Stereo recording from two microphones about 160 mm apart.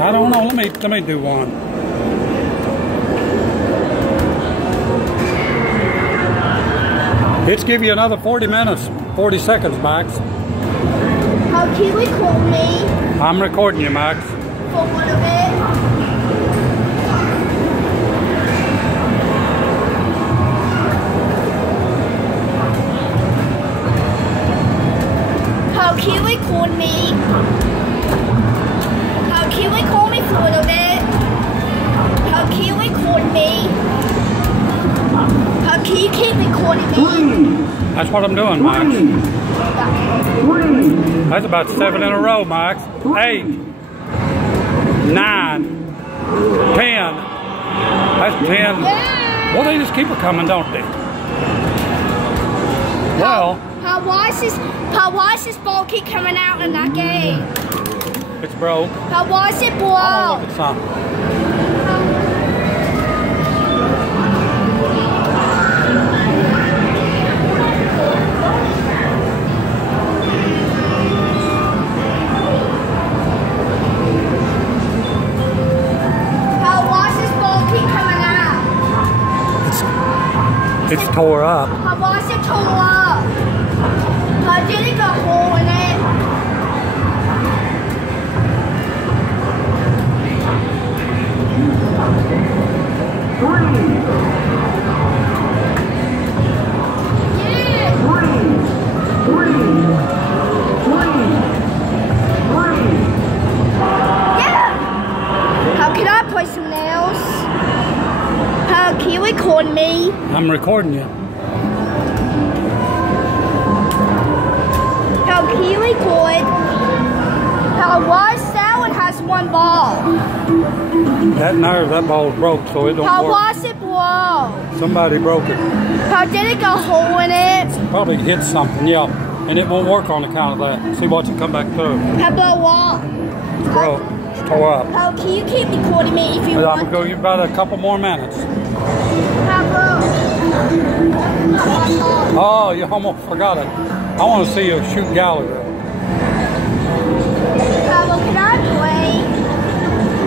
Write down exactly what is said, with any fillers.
I don't know. Let me let me do one. Let's give you another forty minutes, forty seconds, Max. How can you record me? I'm recording you, Max. For one of it. How can you record me? How can you record me for one of it? How can you record me? How can you keep recording me? That's what I'm doing, Max. That's about seven in a row, Max. Eight, nine, ten. That's ten. Yeah. Well, they just keep it coming, don't they? Well. How, why is this? How why is this ball keep coming out in that game? It's broke. How why is it broke? I'm gonna look at something. It's tore up. How was it tore up? How did it got a hole in it? Yeah! How can I play some nails? How can you record me? I'm recording you. How can you record? How why that one has one ball? That nerve, that ball's broke, so it don't How work. How was it broke? Somebody broke it. How did it got a hole in it? Probably hit something, yeah. And it won't work on account of that. See, watch it come back through. How about what? It's broke. It's tore up. How can you keep recording me if you but want? I'm going to go about a couple more minutes. Oh, you almost forgot it. I want to see you shoot Gallagher. Pablo, can I play?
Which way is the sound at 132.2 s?
50° left (ahead or behind).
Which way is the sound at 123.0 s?
5° right (ahead or behind).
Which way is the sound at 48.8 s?
20° right (ahead or behind).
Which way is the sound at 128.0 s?
30° left (ahead or behind).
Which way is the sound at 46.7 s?
10° left (ahead or behind).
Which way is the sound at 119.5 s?
10° left (ahead or behind).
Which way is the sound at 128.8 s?
30° left (ahead or behind).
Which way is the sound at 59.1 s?
30° right (ahead or behind).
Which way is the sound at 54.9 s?
25° right (ahead or behind).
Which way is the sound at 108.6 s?
15° left (ahead or behind).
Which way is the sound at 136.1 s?
30° left (ahead or behind).